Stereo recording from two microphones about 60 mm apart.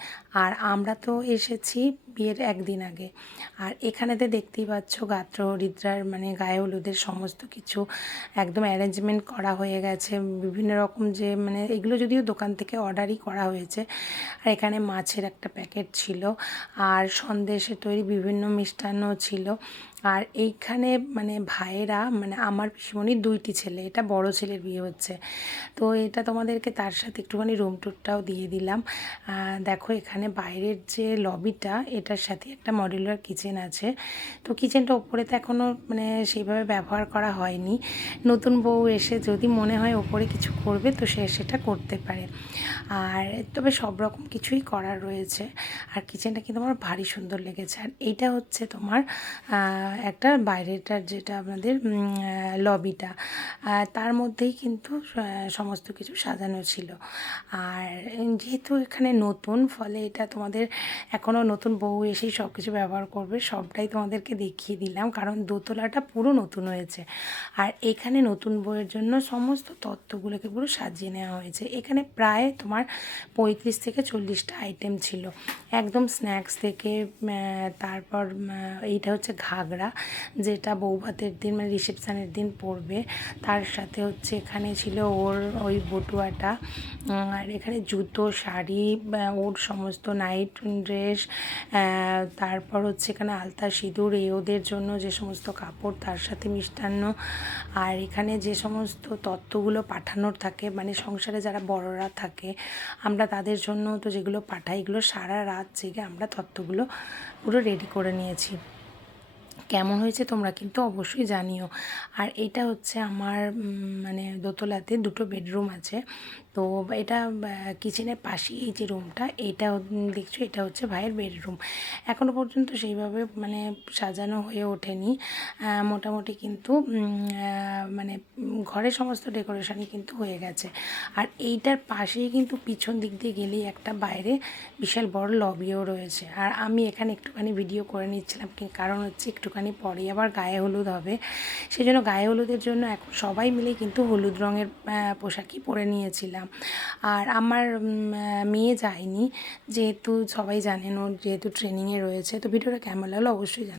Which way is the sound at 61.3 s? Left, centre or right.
Left.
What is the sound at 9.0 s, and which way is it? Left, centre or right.
Speech, left.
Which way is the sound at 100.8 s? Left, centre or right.
Left.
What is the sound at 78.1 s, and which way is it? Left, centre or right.
A woman's voice, left.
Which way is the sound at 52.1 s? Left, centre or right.
Left.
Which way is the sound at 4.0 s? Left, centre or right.
Left.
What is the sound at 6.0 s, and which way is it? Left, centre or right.
Speech, left.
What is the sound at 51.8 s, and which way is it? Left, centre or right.
Speech, left.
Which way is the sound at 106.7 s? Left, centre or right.
Left.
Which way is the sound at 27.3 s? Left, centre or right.
Left.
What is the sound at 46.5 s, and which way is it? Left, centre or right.
A woman's voice, left.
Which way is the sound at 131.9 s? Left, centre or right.
Left.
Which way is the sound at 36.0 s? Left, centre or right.
Left.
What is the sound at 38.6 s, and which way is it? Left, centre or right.
Speech, left.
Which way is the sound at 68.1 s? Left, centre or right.
Left.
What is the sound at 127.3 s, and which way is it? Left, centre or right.
Speech, left.